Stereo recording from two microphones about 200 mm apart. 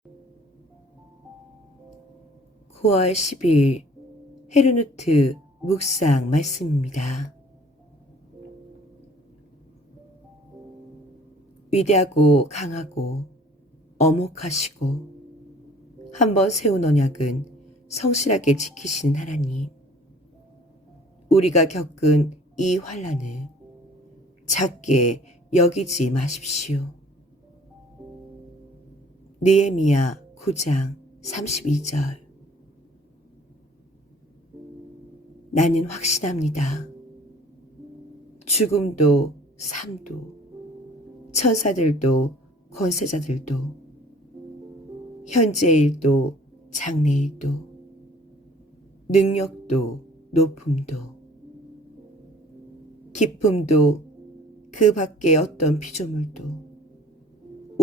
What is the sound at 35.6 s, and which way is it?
Speech, 35° left (ahead or behind).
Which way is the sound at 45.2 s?
35° left (ahead or behind).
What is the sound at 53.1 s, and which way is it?
Speech, 35° left (ahead or behind).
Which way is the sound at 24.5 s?
35° left (ahead or behind).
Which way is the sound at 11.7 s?
35° left (ahead or behind).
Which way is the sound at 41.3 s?
35° left (ahead or behind).